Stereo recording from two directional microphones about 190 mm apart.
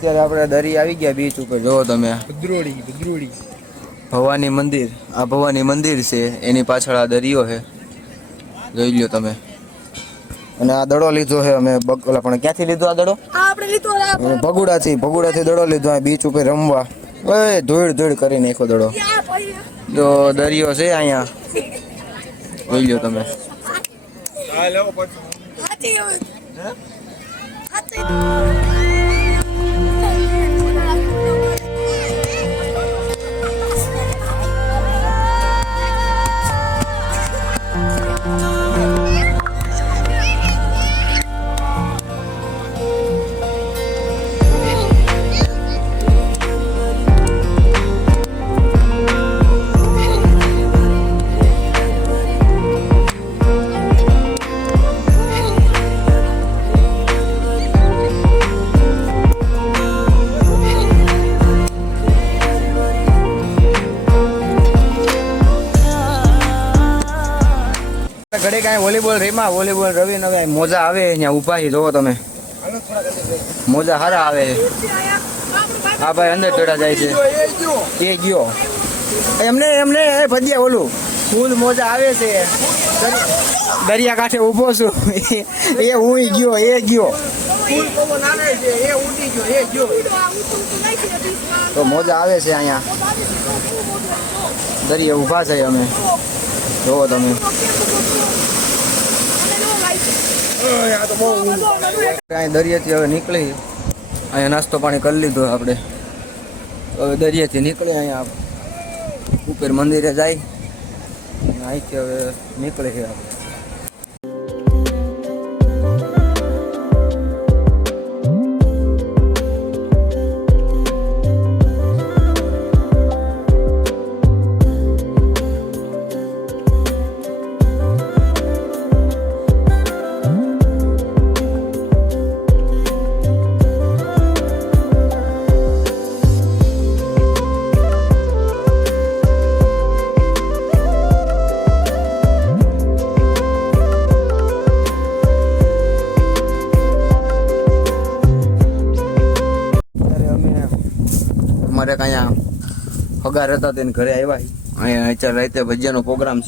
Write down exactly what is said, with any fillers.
અત્યારે આપણે દરી આવી ગયા બીચ ઉપર. જોવો તમે ભદ્રોડી ભદ્રોડી ભવાની મંદિર. આ ભવાની મંદિર છે, એની પાછળ આ દરિયો છે, જોઈ લ્યો તમે. અને આ દડો લીધો છે અમે બગલા. પણ ક્યાંથી લીધો આ દડો? ભગુડાથી. ભગુડાથી દડો લીધો આ બીચ ઉપર રમવા. ઓય ધોળ ધોળ કરી નાખો દડો. જો દરિયો છે અહીંયા, જોઈ લ્યો તમે. ઘડી કાંઈ વોલીબોલ રમ્યા. વોલીબોલ રવી ને મોજા આવે અહીંયા ઉભા છે, જોવો તમે. મોજા સારા આવે. હા ભાઈ અંદર ચડા જાય છે. એ ગયો એમને એમને ભજીયા ઓલું ફૂલ મોજા આવે છે. દરિયા કાંઠે ઊભો છું. એ હું ગયો એ ગયો તો મોજા આવે છે અહીંયા. દરિયા ઊભા છે અમે, જોવો તમે. દરિયાથી હવે નીકળી અહીંયા નાસ્તો પાણી કરી લીધો આપણે. હવે દરિયાથી નીકળી અહીંયા ઉપર મંદિરે જાય. અહીંથી હવે નીકળી છે આપણે. અમારે અહીંયા હગા રહેતા તેને ઘરે આવ્યા અહીંયા અત્યારે રાતે ભજીયાનો પ્રોગ્રામ છે.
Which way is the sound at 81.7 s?
10° right (ahead or behind).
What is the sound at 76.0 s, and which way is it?
Speech, 10° left (ahead or behind).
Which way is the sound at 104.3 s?
10° left (ahead or behind).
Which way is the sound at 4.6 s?
25° left (ahead or behind).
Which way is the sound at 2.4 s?
50° right (ahead or behind).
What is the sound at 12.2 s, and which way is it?
Speech, 5° right (ahead or behind).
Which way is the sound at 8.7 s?
Centre (ahead or behind).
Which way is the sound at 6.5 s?
Centre (ahead or behind).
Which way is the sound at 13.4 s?
5° left (ahead or behind).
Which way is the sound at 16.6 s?
5° left (ahead or behind).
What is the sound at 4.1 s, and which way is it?
Speech, 10° left (ahead or behind).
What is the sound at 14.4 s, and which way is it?
Speech, 25° left (ahead or behind).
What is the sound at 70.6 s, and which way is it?
Speech, centre (ahead or behind).